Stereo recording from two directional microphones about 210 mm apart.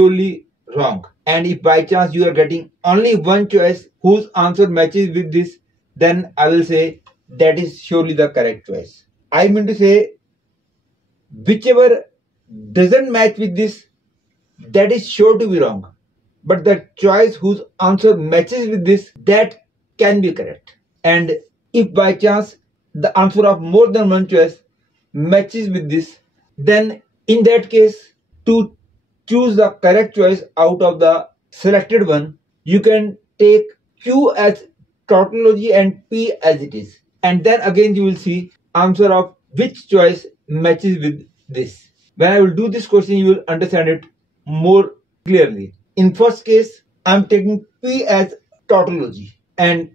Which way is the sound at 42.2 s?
30° right (ahead or behind).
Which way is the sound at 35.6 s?
15° right (ahead or behind).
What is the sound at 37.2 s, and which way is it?
Speech, 30° right (ahead or behind).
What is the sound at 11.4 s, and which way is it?
Speech, 20° right (ahead or behind).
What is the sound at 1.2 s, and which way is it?
A man's voice, 15° right (ahead or behind).